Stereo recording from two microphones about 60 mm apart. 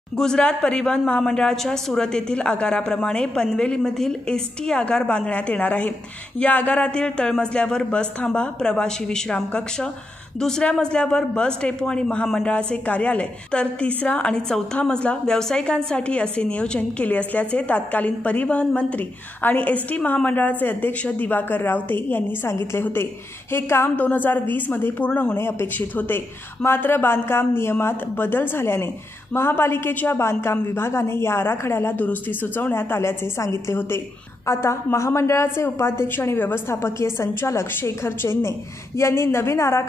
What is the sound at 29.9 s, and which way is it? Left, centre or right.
A woman's voice, left.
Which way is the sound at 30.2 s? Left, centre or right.
Left.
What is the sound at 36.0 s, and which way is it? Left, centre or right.
A woman's voice, left.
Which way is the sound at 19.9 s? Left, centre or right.
Left.